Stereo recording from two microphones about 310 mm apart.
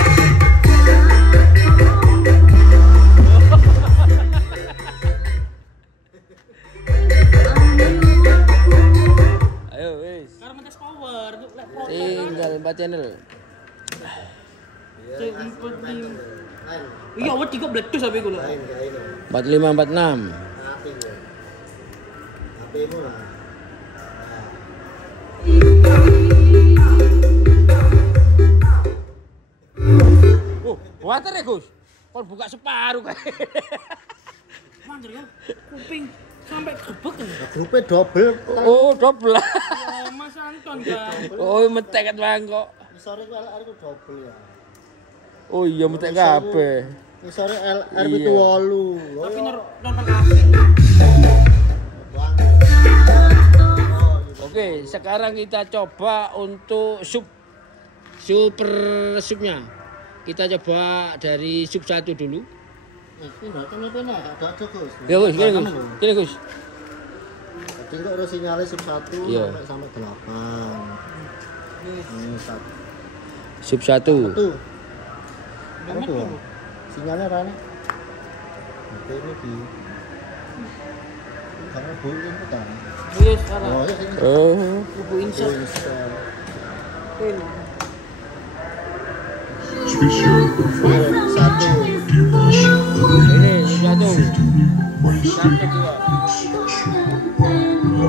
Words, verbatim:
Tinggal empat channel. Iya, awak tiga meletus sampai gula. empat lima empat enam. H P-mu lah. Oh, water ya, Gus? Kau buka separuh kayak. Manjur ya, kuping sampai gebek kan? Grupnya double. Oh, double lah. Oh, Mas Anton kan. Oh, metek kan bang kok. Sore ku L R ku double ya. Oh iya metek kabeh. Sore L R pitu wolu. Tapi nonton kabeh. Oke, sekarang kita coba untuk sub super subnya. Kita coba dari sub satu dulu. Ya Gus, gini Gus, gini Gus. Jadi kok udah sinyalnya sub satu yeah. sampai sampai delapan. Ini satu. Sub satu. Apa tuh? Sinyalnya rane. Oke ini di. Karena buin kan. Iya sekarang. Oh, ya ini. Oh. Buin set. Satu. Ini satu. Satu dua.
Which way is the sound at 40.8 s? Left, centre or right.
Centre.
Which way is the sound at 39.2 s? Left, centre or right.
Centre.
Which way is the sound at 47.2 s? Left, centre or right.
Left.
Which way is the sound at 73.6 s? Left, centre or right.
Centre.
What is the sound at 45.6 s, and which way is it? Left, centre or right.
A man's voice, centre.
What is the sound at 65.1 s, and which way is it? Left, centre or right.
A man's voice, centre.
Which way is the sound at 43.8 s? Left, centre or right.
Left.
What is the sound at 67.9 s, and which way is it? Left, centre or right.
Speech, left.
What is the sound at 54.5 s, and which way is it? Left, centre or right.
A man's voice, centre.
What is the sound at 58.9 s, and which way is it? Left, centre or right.
Speech, right.